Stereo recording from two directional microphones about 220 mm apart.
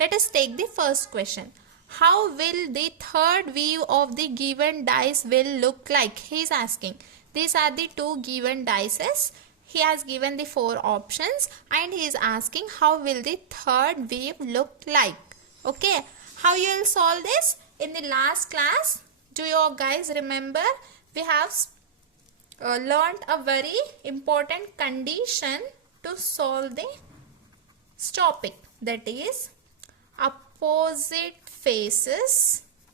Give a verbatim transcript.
Let us take the first question. How will the third view of the given dice will look like? He is asking. These are the two given dices. He has given the four options and he is asking how will the third wave look like. Okay. How you will solve this? In the last class, do you guys remember? We have uh, learned a very important condition to solve the stopping. That is, opposite faces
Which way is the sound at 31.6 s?
50° right (ahead or behind).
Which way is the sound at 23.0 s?
55° right (ahead or behind).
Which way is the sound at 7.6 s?
50° right (ahead or behind).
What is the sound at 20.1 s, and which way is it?
A woman's voice, 45° right (ahead or behind).